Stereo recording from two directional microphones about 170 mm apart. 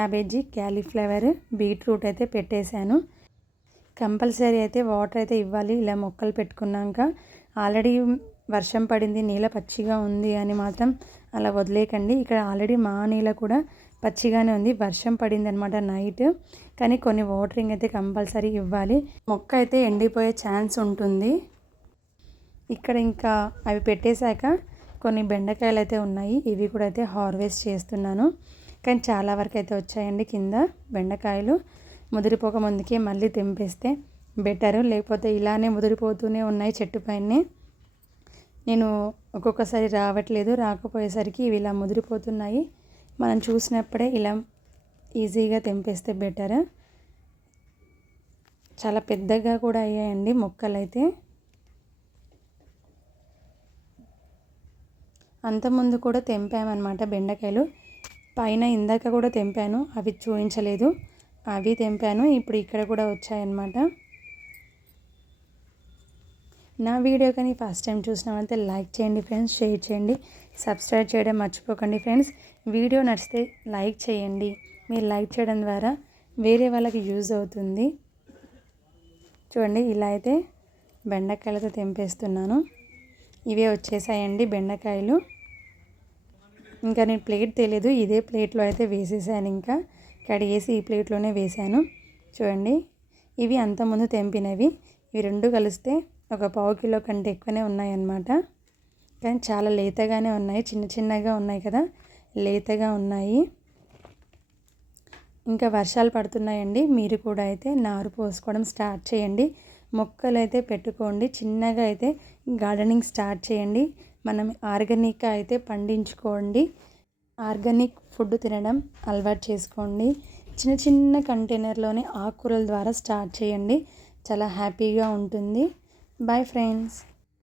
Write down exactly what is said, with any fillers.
Cabbage, cauliflower, beetroot అయితే పెట్టేశాను. Compulsory అయితే వాటర్ అయితే ఇవ్వాలి ఇలా మొక్కలు పెట్టుకున్నాక. ఆల్రెడీ వర్షం పడింది, నీళ్ళ పచ్చిగా ఉంది అని మాత్రం అలా వదిలేకండి. ఇక్కడ ఆల్రెడీ మా నీళ్ళ కూడా పచ్చిగానే ఉంది, వర్షం పడింది అనమాట నైట్. కానీ కొన్ని వాటరింగ్ అయితే కంపల్సరీ ఇవ్వాలి, మొక్క అయితే ఎండిపోయే ఛాన్స్ ఉంటుంది. ఇక్కడ ఇంకా అవి పెట్టేశాక కొన్ని బెండకాయలు అయితే ఉన్నాయి, ఇవి కూడా అయితే హార్వెస్ట్ చేస్తున్నాను. కానీ చాలా వరకు అయితే వచ్చాయండి కింద బెండకాయలు. ముదిరిపోక ముందుకే మళ్ళీ తెంపేస్తే బెటరు, లేకపోతే ఇలానే ముదిరిపోతూనే ఉన్నాయి చెట్టు పైనే. నేను ఒక్కొక్కసారి రావట్లేదు, రాకపోయేసరికి ఇవి ఇలా ముదిరిపోతున్నాయి. మనం చూసినప్పుడే ఇలా ఈజీగా తెంపేస్తే బెటర్. చాలా పెద్దగా కూడా అయ్యాయండి మొక్కలు అయితే. అంతకుముందు కూడా తెంపామన్నమాట బెండకాయలు. పైన ఇందాక కూడా తెంపాను, అవి చూపించలేదు, అవి తెంపాను. ఇప్పుడు ఇక్కడ కూడా వచ్చాయన్నమాట. నా వీడియో కానీ ఫస్ట్ టైం చూసినామంటే లైక్ చేయండి ఫ్రెండ్స్, షేర్ చేయండి, సబ్స్క్రైబ్ చేయడం మర్చిపోకండి ఫ్రెండ్స్. వీడియో నచ్చితే లైక్ చేయండి, మీరు లైక్ చేయడం ద్వారా వేరే వాళ్ళకి యూజ్ అవుతుంది. చూడండి ఇలా అయితే బెండకాయలతో తెంపేస్తున్నాను. ఇవే వచ్చేసాయండి బెండకాయలు. ఇంకా నేను ప్లేట్ తెలియదు, ఇదే ప్లేట్లో అయితే వేసేసాను. ఇంకా కడిగేసి ఈ ప్లేట్లోనే వేసాను. చూడండి ఇవి అంతకుముందు తెంపినవి, ఇవి రెండు కలిస్తే ఒక పావు కిలో కంటే ఎక్కువనే ఉన్నాయన్నమాట. కానీ చాలా లేతగానే ఉన్నాయి, చిన్న చిన్నగా ఉన్నాయి కదా, లేతగా ఉన్నాయి. ఇంకా వర్షాలు పడుతున్నాయండి, మీరు కూడా అయితే నారు పోసుకోవడం స్టార్ట్ చేయండి, మొక్కలు అయితే పెట్టుకోండి. చిన్నగా అయితే గార్డెనింగ్ స్టార్ట్ చేయండి. మనం ఆర్గానిక్గా అయితే పండించుకోండి, ఆర్గానిక్ ఫుడ్ తినడం అలవాటు చేసుకోండి. చిన్న చిన్న కంటైనర్లోనే ఆకుకూరల ద్వారా స్టార్ట్ చేయండి, చాలా హ్యాపీగా ఉంటుంది. Bye friends.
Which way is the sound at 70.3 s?
10° right (ahead or behind).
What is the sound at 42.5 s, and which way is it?
A woman's voice, 10° right (ahead or behind).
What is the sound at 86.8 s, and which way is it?
A woman's voice, 15° right (ahead or behind).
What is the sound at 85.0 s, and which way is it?
A woman's voice, 15° right (ahead or behind).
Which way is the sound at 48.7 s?
20° right (ahead or behind).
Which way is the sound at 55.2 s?
20° right (ahead or behind).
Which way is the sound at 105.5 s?
15° right (ahead or behind).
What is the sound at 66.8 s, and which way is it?
A woman's voice, 15° right (ahead or behind).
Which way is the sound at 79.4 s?
10° right (ahead or behind).